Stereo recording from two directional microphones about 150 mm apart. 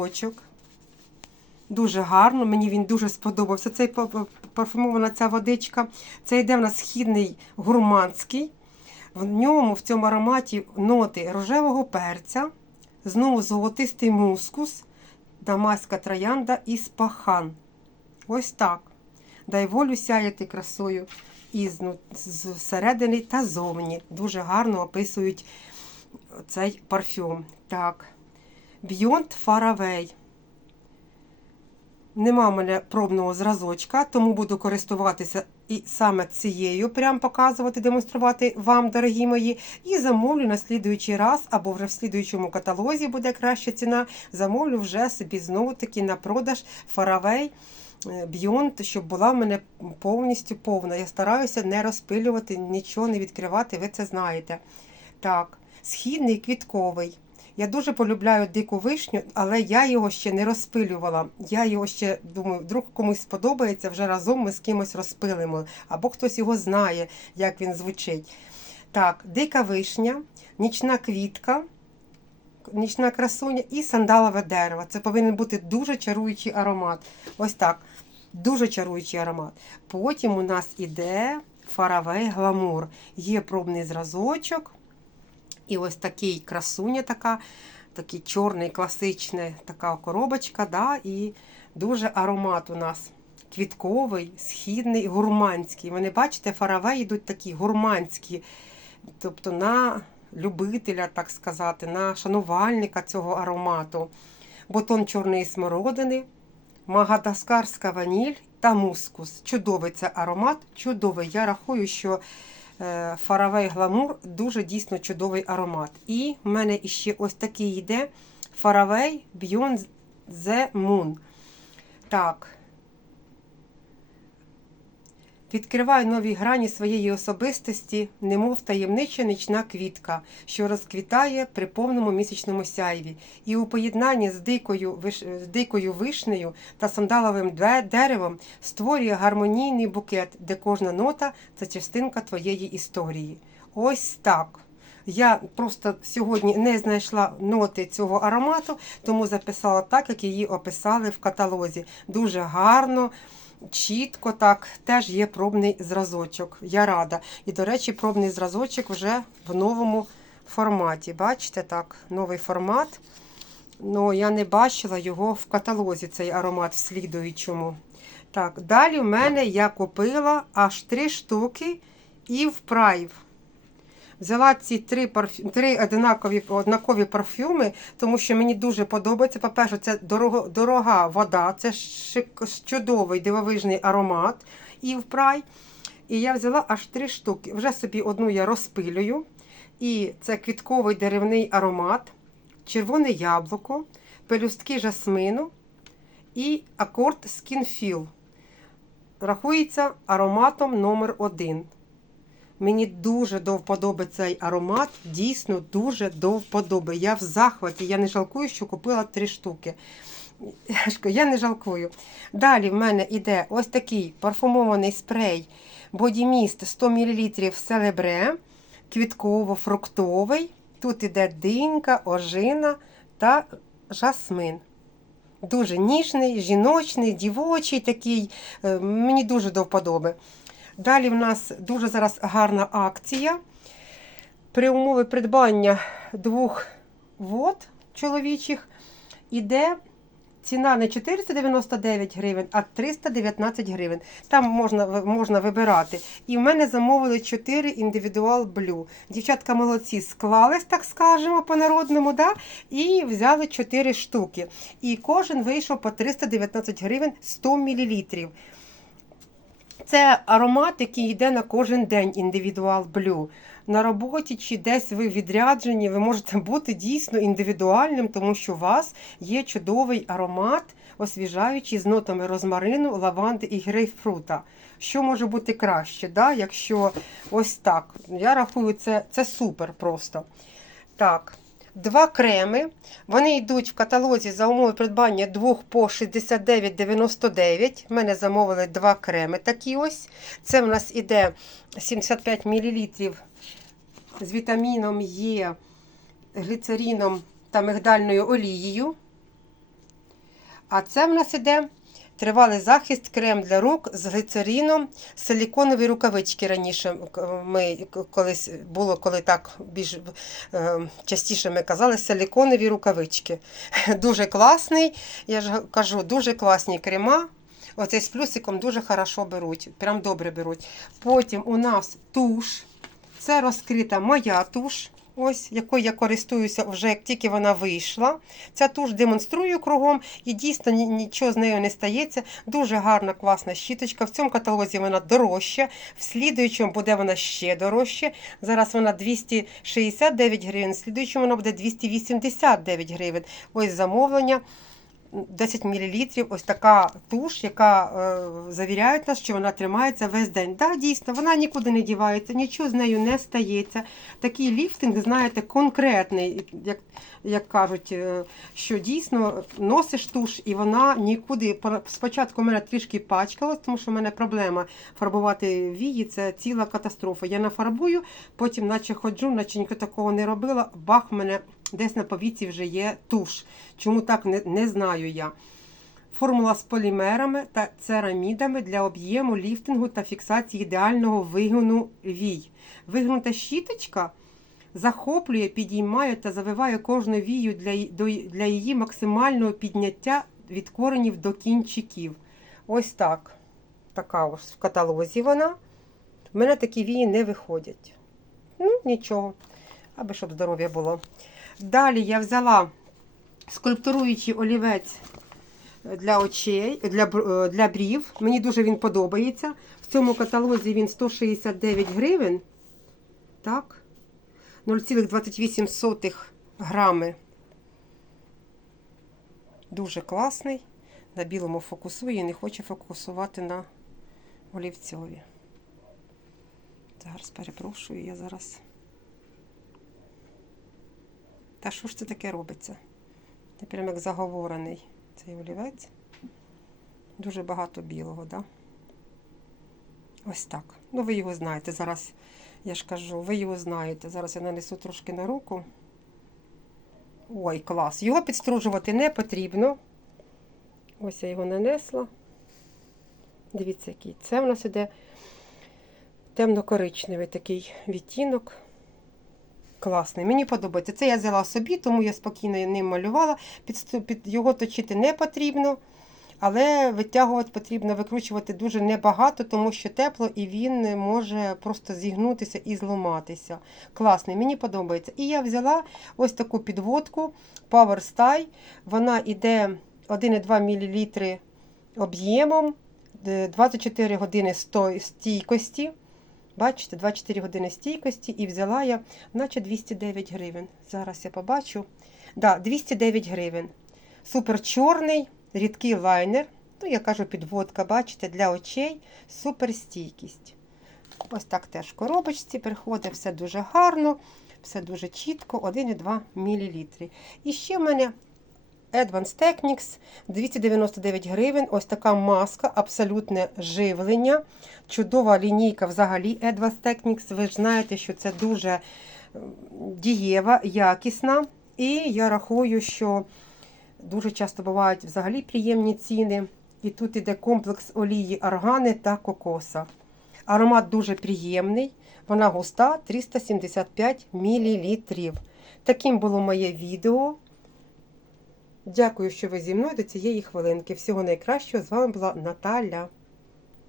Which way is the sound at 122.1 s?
10° left (ahead or behind).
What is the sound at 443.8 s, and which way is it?
A woman's voice, centre (ahead or behind).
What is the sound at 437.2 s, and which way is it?
A woman's voice, centre (ahead or behind).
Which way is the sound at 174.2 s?
Centre (ahead or behind).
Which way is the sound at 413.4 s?
15° left (ahead or behind).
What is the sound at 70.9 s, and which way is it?
Speech, 20° left (ahead or behind).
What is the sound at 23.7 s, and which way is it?
Speech, 10° left (ahead or behind).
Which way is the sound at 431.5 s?
Centre (ahead or behind).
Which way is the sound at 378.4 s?
10° left (ahead or behind).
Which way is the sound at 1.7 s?
10° left (ahead or behind).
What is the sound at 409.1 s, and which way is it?
Speech, 10° left (ahead or behind).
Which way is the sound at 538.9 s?
25° left (ahead or behind).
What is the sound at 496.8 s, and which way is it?
Speech, centre (ahead or behind).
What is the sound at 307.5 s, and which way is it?
A woman's voice, 5° left (ahead or behind).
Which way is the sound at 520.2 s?
10° left (ahead or behind).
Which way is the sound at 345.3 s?
Centre (ahead or behind).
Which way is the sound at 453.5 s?
10° left (ahead or behind).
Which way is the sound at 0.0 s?
10° left (ahead or behind).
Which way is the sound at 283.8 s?
5° left (ahead or behind).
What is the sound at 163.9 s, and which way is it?
Speech, centre (ahead or behind).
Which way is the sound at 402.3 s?
5° left (ahead or behind).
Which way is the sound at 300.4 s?
15° left (ahead or behind).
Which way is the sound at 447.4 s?
10° left (ahead or behind).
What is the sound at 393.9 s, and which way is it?
Speech, 10° left (ahead or behind).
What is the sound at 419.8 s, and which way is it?
Speech, centre (ahead or behind).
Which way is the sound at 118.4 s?
10° left (ahead or behind).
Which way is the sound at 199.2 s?
10° left (ahead or behind).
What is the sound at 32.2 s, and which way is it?
Speech, 10° left (ahead or behind).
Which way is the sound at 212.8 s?
10° left (ahead or behind).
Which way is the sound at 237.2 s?
5° left (ahead or behind).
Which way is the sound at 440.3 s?
Centre (ahead or behind).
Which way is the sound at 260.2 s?
10° left (ahead or behind).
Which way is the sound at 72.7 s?
20° left (ahead or behind).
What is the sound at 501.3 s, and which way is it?
A woman's voice, centre (ahead or behind).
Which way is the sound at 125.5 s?
10° left (ahead or behind).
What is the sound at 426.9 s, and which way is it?
A woman's voice, centre (ahead or behind).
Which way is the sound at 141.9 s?
15° left (ahead or behind).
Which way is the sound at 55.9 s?
20° left (ahead or behind).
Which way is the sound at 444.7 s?
25° left (ahead or behind).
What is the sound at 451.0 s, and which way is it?
A woman's voice, 5° left (ahead or behind).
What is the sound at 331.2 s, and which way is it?
Speech, centre (ahead or behind).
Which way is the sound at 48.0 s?
20° left (ahead or behind).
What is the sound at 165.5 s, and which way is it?
Speech, 10° left (ahead or behind).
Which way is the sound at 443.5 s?
15° left (ahead or behind).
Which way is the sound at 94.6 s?
10° left (ahead or behind).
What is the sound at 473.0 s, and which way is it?
A woman's voice, 5° right (ahead or behind).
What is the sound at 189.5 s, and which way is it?
Speech, 10° left (ahead or behind).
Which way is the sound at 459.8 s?
10° left (ahead or behind).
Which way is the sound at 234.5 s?
5° left (ahead or behind).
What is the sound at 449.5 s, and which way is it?
A woman's voice, 10° left (ahead or behind).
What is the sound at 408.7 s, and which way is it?
Speech, 35° left (ahead or behind).